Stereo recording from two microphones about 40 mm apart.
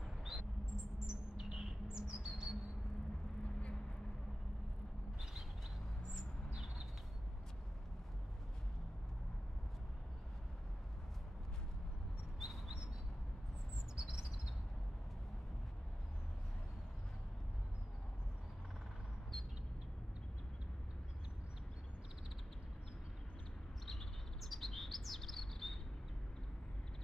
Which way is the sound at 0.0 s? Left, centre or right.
Centre.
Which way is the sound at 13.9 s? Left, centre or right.
Centre.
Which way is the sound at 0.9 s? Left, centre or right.
Centre.